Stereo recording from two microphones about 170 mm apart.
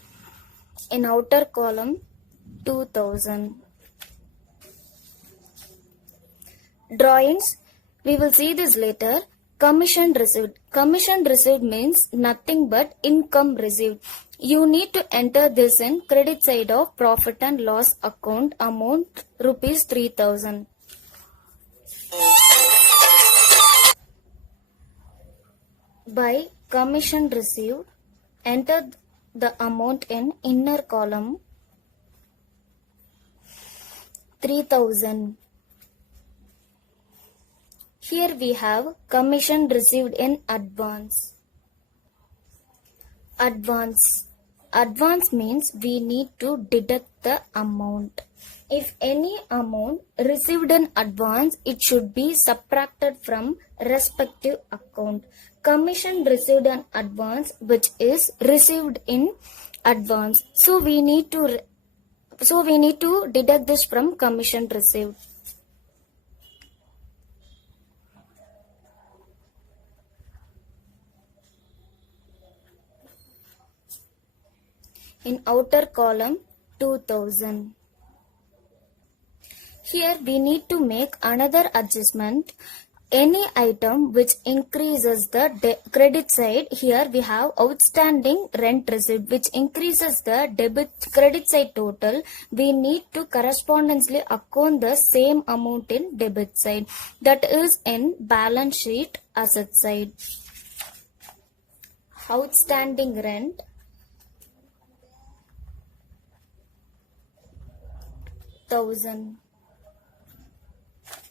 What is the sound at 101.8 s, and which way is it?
A woman's voice, 55° left (ahead or behind).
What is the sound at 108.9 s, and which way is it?
A woman's voice, 50° left (ahead or behind).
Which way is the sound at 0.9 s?
60° left (ahead or behind).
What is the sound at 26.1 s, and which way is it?
Speech, 60° left (ahead or behind).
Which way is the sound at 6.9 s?
60° left (ahead or behind).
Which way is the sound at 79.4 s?
55° left (ahead or behind).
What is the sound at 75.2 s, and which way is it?
A woman's voice, 55° left (ahead or behind).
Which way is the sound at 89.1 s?
65° left (ahead or behind).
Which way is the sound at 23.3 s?
35° right (ahead or behind).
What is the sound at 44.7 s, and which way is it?
A woman's voice, 60° left (ahead or behind).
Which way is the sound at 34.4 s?
60° left (ahead or behind).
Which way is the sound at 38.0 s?
50° left (ahead or behind).